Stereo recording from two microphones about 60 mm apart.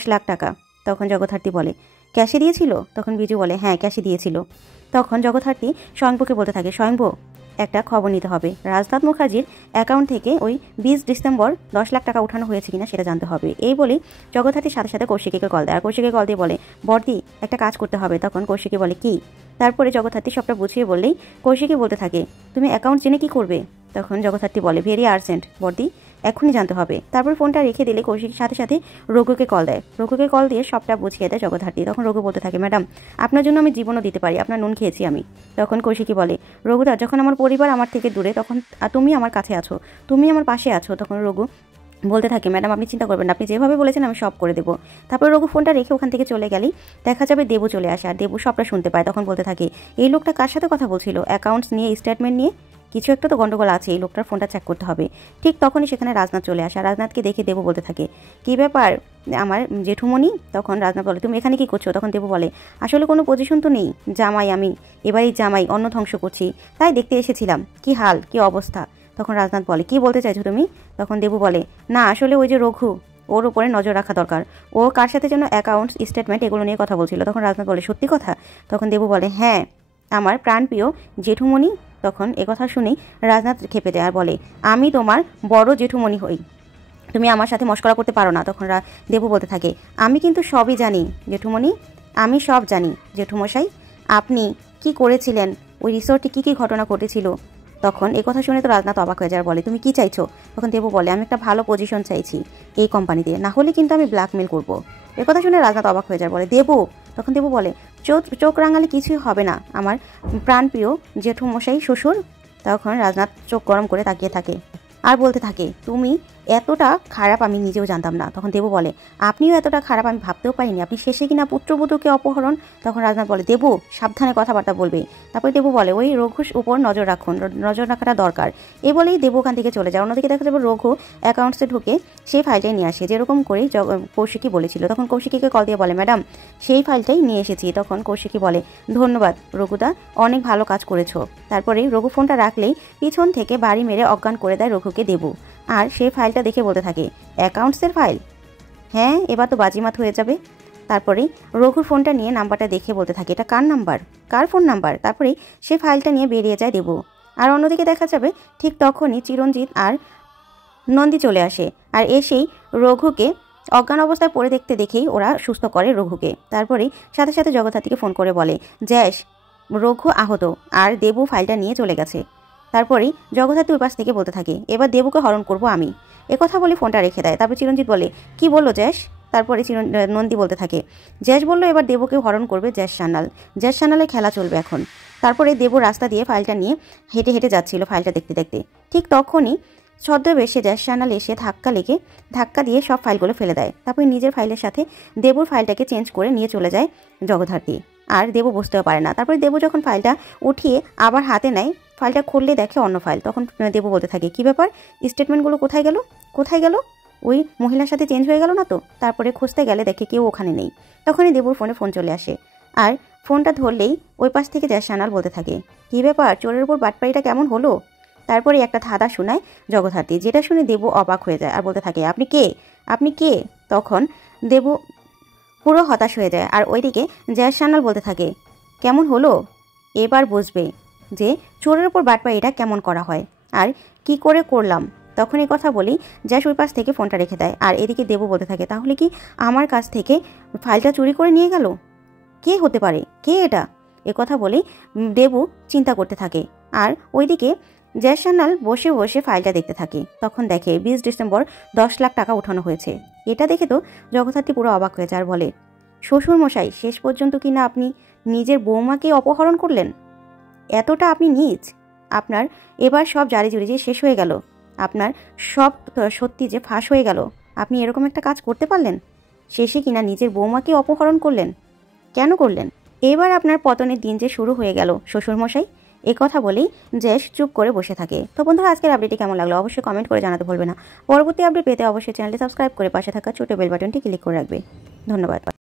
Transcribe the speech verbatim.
লাখ টাকা। তখন জগদ্ধাত্রী বলে, ক্যাশে দিয়েছিল? তখন বিজু বলে, হ্যাঁ ক্যাশে দিয়েছিল। তখন জগদ্ধাত্রী স্বয়ংভূকে বলতে থাকে, স্বয়ংভূ একটা খবর নিতে হবে, রাজনাথ মুখার্জির অ্যাকাউন্ট থেকে ওই বিশ ডিসেম্বর দশ লাখ টাকা উঠানো হয়েছে কিনা সেটা জানতে হবে। এই বলেই জগদ্ধাত্রীর সাথে সাথে কৌশিকীকে কল দেয়। আর কৌশিকীকে কল দিয়ে বলে, বর্দি একটা কাজ করতে হবে। তখন কৌশিকী বলে, কি? তারপরে জগদ্ধাত্রী সবটা বুঝিয়ে বললেই কৌশিকী বলতে থাকে, তুমি অ্যাকাউন্ট জেনে কি করবে? তখন জগদ্ধাত্রী বলে, ভেরি আর্জেন্ট বর্দি, এক্ষুনি জানতে হবে। তারপর ফোনটা রেখে দিলে কৌশিকীর সাথে সাথে রঘুকে কল দেয়। রঘুকে কল দিয়ে সবটা বুঝিয়ে দেয় জগদ্ধাত্রী। তখন রঘু বলতে থাকে, ম্যাডাম আপনার জন্য আমি জীবনও দিতে পারি, আপনার নুন খেয়েছি আমি। তখন কৌশিকী বলে, রঘুদা যখন আমার পরিবার আমার থেকে দূরে তখন তুমি আমার কাছে আছো, তুমি আমার পাশে আছো। তখন রঘু বলতে থাকে, ম্যাডাম আপনি চিন্তা করবেন না, আপনি যেভাবে বলেছেন আমি সব করে দেবো। তারপর রঘু ফোনটা রেখে ওখান থেকে চলে গেলেই দেখা যাবে দেবু চলে আসে। আর দেবু সবটা শুনতে পায়। তখন বলতে থাকে, এই লোকটা কার সাথে কথা বলছিল? অ্যাকাউন্টস নিয়ে, স্টেটমেন্ট নিয়ে, কিছু একটা তো গন্ডগোল আছে, এই লোকটার ফোনটা চেক করতে হবে। ঠিক তখনই সেখানে রাজনাথ চলে আসে। আর রাজনাথকে দেখে দেবু বলতে থাকে, কী ব্যাপার আমার জেঠুমণি? তখন রাজনাথ বলে, তুমি এখানে কি করছো? তখন দেবু বলে, আসলে কোনো পজিশন তো নেই, জামাই আমি, এবারই জামাই অন্ন ধ্বংস করছি, তাই দেখতে এসেছিলাম কি হাল কি অবস্থা। তখন রাজনাথ বলে, কি বলতে চাইছো তুমি? তখন দেবু বলে, না আসলে ওই যে রঘু, ওর উপরে নজর রাখা দরকার, ও কার সাথে যেন অ্যাকাউন্টস স্টেটমেন্ট এগুলো নিয়ে কথা বলছিল। তখন রাজনাথ বলে, সত্যি কথা? তখন দেবু বলে, হ্যাঁ আমার প্রাণপ্রিয় জেঠুমণি। তখন একথা শুনেই রাজনাথ খেপে যায় আর বলে, আমি তোমার বড় জেঠুমণি হই, তুমি আমার সাথে মস্করা করতে পারো না। তখন দেবু বলতে থাকে, আমি কিন্তু সবই জানি জেঠুমণি, আমি সব জানি জেঠুমশাই, আপনি কি করেছিলেন, ওই রিসোর্টে কী কী ঘটনা ঘটেছিল। তখন এই কথা শুনে তো রাজনাথ অবাক হয়ে যায়, বলে তুমি কি চাইছো? তখন দেবু বলে, আমি একটা ভালো পজিশন চাইছি এই কোম্পানিতে, না হলে কিন্তু আমি ব্ল্যাকমেল করবো। এ কথা শুনে রাজনাথ অবাক হয়ে যায়, বলে দেবু। তখন দেবু বলে, চোখ চোখ রাঙালে কিছুই হবে না আমার প্রাণপ্রিয় জেঠুমশাই শ্বশুর। তখন রাজনাথ চোখ গরম করে তাকিয়ে থাকে আর বলতে থাকে, তুমি এতটা খারাপ আমি নিজেও জানতাম না। তখন দেবু বলে, আপনিও এতটা খারাপ আমি ভাবতেও পারিনি, আপনি শেষে কিনা পুত্রবধূকে অপহরণ। তখন রাজনাথ বলে, দেবু সাবধানে কথাবার্তা বলবে। তারপরে দেবু বলে, ওই রঘুর উপর নজর রাখুন, নজর রাখাটা দরকার। এই বলেই দেবু ওখান থেকে চলে যায়। অন্যদিকে দেখা যাবে রঘু অ্যাকাউন্টসে ঢুকে সেই ফাইলটাই নিয়ে আসে, যেরকম করেই কৌশিকী বলেছিল। তখন কৌশিকীকে কল দিয়ে বলে, ম্যাডাম সেই ফাইলটাই নিয়ে এসেছি। তখন কৌশিকী বলে, ধন্যবাদ রঘুদা, অনেক ভালো কাজ করেছো। তারপরেই রঘু ফোনটা রাখলেই পিছন থেকে বাড়ি মেরে অজ্ঞান করে দেয় রঘুকে দেবু। আর সেই ফাইলটা দেখে বলতে থাকে, অ্যাকাউন্টসের ফাইল? হ্যাঁ, এবার তো বাজিমাত হয়ে যাবে। তারপরেই রঘুর ফোনটা নিয়ে নাম্বারটা দেখে বলতে থাকে, এটা কার নাম্বার, কার ফোন নাম্বার? তারপরেই সেই ফাইলটা নিয়ে বেরিয়ে যায় দেবু। আর অন্যদিকে দেখা যাবে ঠিক তখনই চিরঞ্জিত আর নন্দী চলে আসে। আর এসেই রঘুকে অজ্ঞান অবস্থায় পড়ে দেখতে দেখেই ওরা সুস্থ করে রঘুকে। তারপরেই সাথে সাথে জগদ্ধাত্রীকে ফোন করে বলে, জ্যাস রঘু আহত আর দেবু ফাইলটা নিয়ে চলে গেছে। তারপরেই জগদ্ধাত্রী ওই পাশ থেকে বলতে থাকে, এবার দেবুকে হরণ করব আমি। একথা বলে ফোনটা রেখে দেয়। তারপর চিরঞ্জিত বলে, কি বললো জ্যাস? তারপরে চিরন নন্দী বলতে থাকে, জ্যাস বললো এবার দেবুকে হরণ করবে জ্যাস সান্যাল, জ্যাস সান্যালে খেলা চলবে এখন। তারপরে দেবু রাস্তা দিয়ে ফাইলটা নিয়ে হেঁটে হেঁটে যাচ্ছিল ফাইলটা দেখতে দেখতে। ঠিক তখনই ছদ্মবেশে জ্যাস সান্যাল এসে ধাক্কা লেগে ধাক্কা দিয়ে সব ফাইলগুলো ফেলে দেয়। তারপরে নিজের ফাইলের সাথে দেবুর ফাইলটাকে চেঞ্জ করে নিয়ে চলে যায় জগদ্ধাত্রী। আর দেবু বুঝতেও পারে না। তারপরে দেবু যখন ফাইলটা উঠিয়ে আবার হাতে নেয়, ফাইলটা খুললে দেখে অন্য ফাইল। তখন দেবু বলতে থাকে, কি ব্যাপার, স্টেটমেন্টগুলো কোথায় গেল কোথায় গেল ওই মহিলার সাথে চেঞ্জ হয়ে গেল না তো? তারপরে খুঁজতে গেলে দেখে কেউ ওখানে নেই। তখনই দেবুর ফোনে ফোন চলে আসে। আর ফোনটা ধরলেই ওই পাশ থেকে জ্যাস সান্যাল বলতে থাকে, কি ব্যাপার, চোরের উপর বাটপাড়িটা কেমন হলো? তারপরে একটা ধাঁধা শোনায় জগদ্ধাত্রী, যেটা শুনে দেবু অবাক হয়ে যায় আর বলতে থাকে, আপনি কে আপনি কে তখন দেবু পুরো হতাশ হয়ে যায়। আর ওইদিকে জ্যাস সান্যাল বলতে থাকে, কেমন হলো, এবার বুঝবে যে চোরের উপর বাটপাড়িটা কেমন করা হয় আর কি করে করলাম। তখন এই কথা বলেই জ্যাস ওই পাশ থেকে ফোনটা রেখে দেয়। আর এদিকে দেবু বলতে থাকে, তাহলে কি আমার কাছ থেকে ফাইলটা চুরি করে নিয়ে গেল? কে হতে পারে, কে এটা? এ কথা বলেই দেবু চিন্তা করতে থাকে। আর ওইদিকে জ্যাস সান্যাল বসে বসে ফাইলটা দেখতে থাকে। তখন দেখে বিশ ডিসেম্বর দশ লাখ টাকা উঠানো হয়েছে। এটা দেখে তো জগদ্ধাত্রী পুরো অবাক হয়ে যায় আর বলে, শ্বশুর মশাই শেষ পর্যন্ত কিনা আপনি নিজের বৌমাকে অপহরণ করলেন, এতটা আপনি নীচ, আপনার এবার সব জারি জুরি যে শেষ হয়ে গেল, আপনার সব সত্যি যে ফাঁস হয়ে গেল, আপনি এরকম একটা কাজ করতে পারলেন, শেষে কিনা নিজের বৌমাকে অপহরণ করলেন, কেন করলেন? এবার আপনার পতনের দিন যে শুরু হয়ে গেল শ্বশুরমশাই। এ কথা বলেই জ্যাস চুপ করে বসে থাকে। তো বন্ধুরা, আজকের আপডেটটি কেমন লাগলো অবশ্যই কমেন্ট করে জানাতে ভুলবে না। পরবর্তী আপডেট পেতে অবশ্যই চ্যানেলটি সাবস্ক্রাইব করে পাশে থাকা ছোট বেল বাটনটি ক্লিক করে রাখবে। ধন্যবাদ।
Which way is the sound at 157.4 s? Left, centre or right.
Right.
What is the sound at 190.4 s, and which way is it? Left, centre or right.
A woman's voice, right.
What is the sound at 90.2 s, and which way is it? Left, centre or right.
A woman's voice, right.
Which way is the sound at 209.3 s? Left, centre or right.
Right.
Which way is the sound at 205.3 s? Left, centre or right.
Right.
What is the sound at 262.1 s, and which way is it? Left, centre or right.
Speech, right.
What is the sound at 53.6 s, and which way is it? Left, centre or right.
Speech, right.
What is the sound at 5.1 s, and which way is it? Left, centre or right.
Speech, right.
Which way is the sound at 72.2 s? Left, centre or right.
Right.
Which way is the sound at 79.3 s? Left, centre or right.
Right.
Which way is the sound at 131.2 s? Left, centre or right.
Right.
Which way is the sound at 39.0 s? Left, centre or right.
Right.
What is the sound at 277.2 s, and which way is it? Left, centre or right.
Speech, right.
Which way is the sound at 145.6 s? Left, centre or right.
Right.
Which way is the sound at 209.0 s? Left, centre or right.
Right.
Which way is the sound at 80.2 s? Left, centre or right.
Right.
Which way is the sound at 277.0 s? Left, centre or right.
Right.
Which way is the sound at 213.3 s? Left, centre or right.
Right.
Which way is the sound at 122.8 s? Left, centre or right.
Right.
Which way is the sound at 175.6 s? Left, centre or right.
Right.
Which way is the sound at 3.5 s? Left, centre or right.
Right.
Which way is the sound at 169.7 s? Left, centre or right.
Right.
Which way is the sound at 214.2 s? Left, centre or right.
Right.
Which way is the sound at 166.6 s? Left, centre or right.
Right.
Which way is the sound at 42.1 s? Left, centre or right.
Right.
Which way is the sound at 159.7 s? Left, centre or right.
Right.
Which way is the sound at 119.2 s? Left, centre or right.
Right.